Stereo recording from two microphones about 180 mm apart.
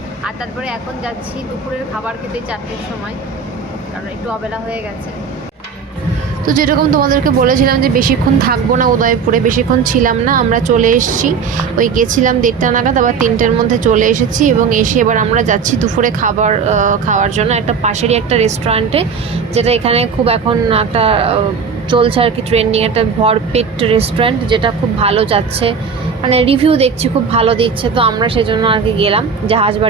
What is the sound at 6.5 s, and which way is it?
Speech, 50° right (ahead or behind).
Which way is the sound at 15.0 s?
45° right (ahead or behind).